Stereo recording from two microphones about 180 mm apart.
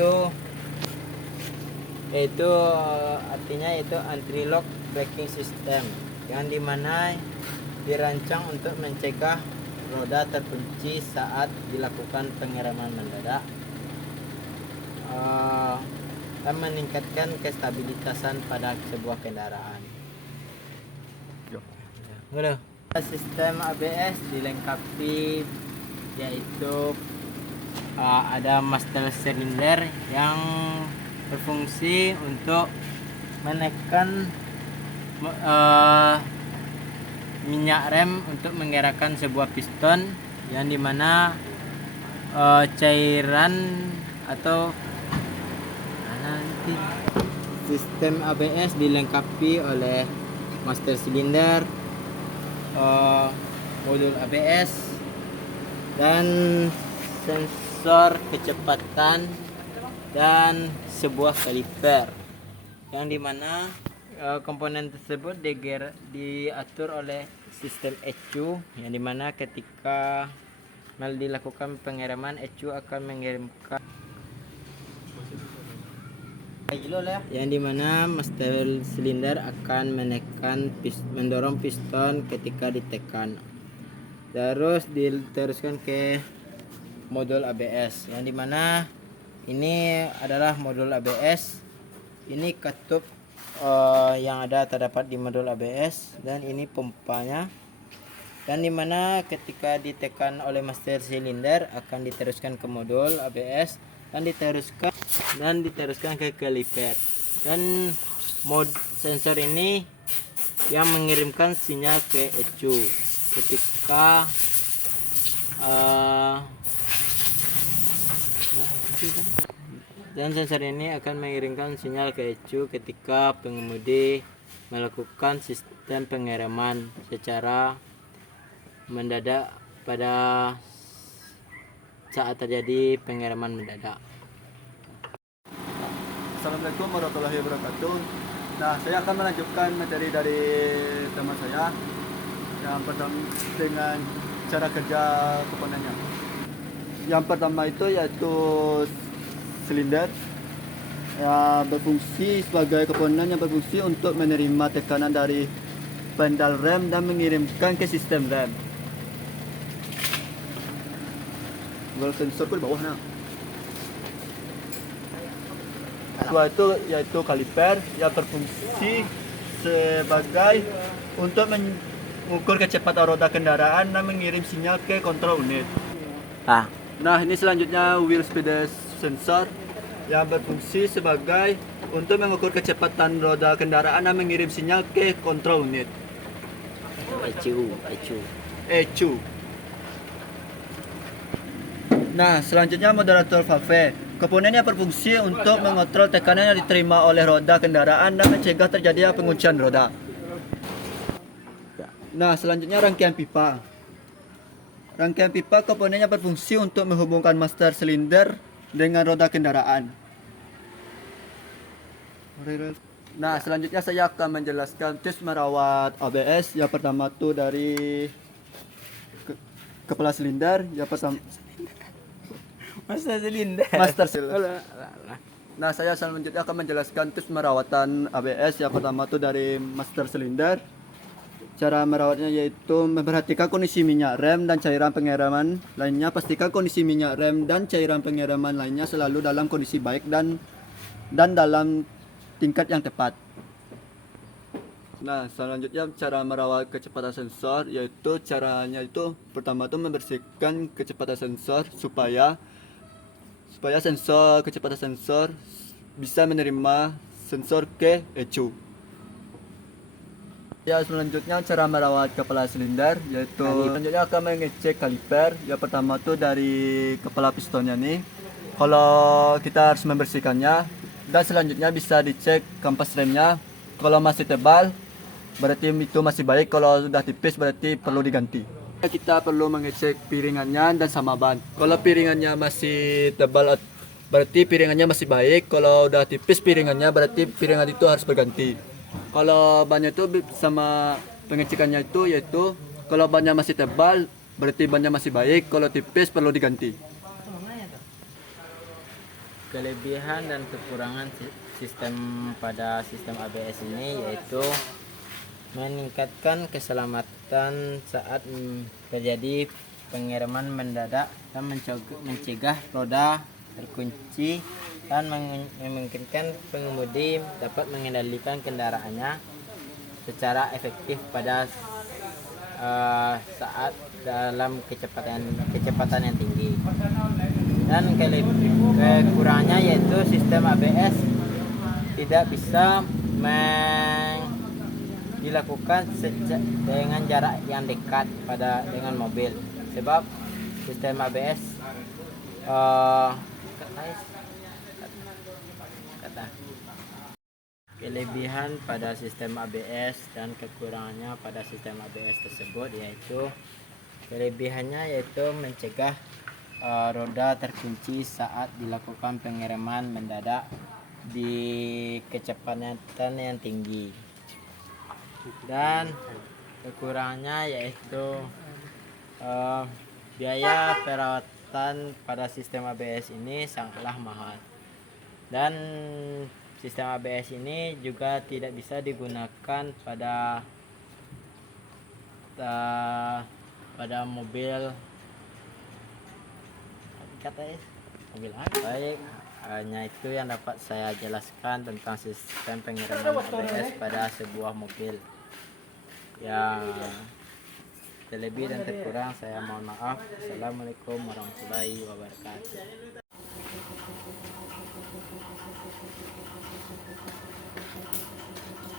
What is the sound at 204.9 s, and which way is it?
Speech, 65° left (ahead or behind).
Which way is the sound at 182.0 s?
55° left (ahead or behind).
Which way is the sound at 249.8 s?
45° left (ahead or behind).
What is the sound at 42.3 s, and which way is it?
Speech, 30° left (ahead or behind).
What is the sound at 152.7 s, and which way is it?
Speech, 25° left (ahead or behind).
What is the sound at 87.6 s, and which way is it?
Speech, 60° left (ahead or behind).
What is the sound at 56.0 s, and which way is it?
Speech, 30° left (ahead or behind).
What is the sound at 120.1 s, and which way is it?
Speech, 45° left (ahead or behind).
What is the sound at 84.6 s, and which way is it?
Speech, 40° left (ahead or behind).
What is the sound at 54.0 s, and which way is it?
Speech, 70° left (ahead or behind).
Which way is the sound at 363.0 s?
50° left (ahead or behind).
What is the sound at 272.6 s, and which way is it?
Speech, 25° left (ahead or behind).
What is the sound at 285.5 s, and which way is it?
Speech, 85° left.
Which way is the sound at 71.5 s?
10° left (ahead or behind).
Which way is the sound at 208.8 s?
55° left (ahead or behind).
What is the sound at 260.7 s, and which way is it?
Speech, 25° left (ahead or behind).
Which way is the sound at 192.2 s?
60° left (ahead or behind).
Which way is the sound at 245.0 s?
30° left (ahead or behind).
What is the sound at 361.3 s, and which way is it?
Mantra, 10° right (ahead or behind).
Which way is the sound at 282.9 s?
65° left (ahead or behind).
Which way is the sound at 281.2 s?
45° left (ahead or behind).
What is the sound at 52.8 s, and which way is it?
Speech, 55° left (ahead or behind).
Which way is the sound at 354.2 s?
80° left.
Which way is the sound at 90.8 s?
70° left (ahead or behind).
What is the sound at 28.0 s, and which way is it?
Speech, 45° left (ahead or behind).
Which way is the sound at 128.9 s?
45° left (ahead or behind).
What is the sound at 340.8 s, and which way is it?
Speech, 15° left (ahead or behind).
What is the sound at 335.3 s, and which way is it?
Speech, 15° left (ahead or behind).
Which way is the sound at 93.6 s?
25° left (ahead or behind).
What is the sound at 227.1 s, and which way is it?
Speech, 20° left (ahead or behind).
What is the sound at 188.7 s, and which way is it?
Speech, 55° left (ahead or behind).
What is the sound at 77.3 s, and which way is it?
Speech, 50° left (ahead or behind).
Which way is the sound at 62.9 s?
35° left (ahead or behind).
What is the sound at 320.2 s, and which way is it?
Speech, 15° left (ahead or behind).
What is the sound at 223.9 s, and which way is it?
A man's voice, 15° left (ahead or behind).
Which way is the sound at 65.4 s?
90° left.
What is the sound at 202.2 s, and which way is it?
Speech, 40° left (ahead or behind).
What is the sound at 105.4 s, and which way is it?
Speech, 30° left (ahead or behind).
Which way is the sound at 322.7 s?
20° left (ahead or behind).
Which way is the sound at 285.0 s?
65° left (ahead or behind).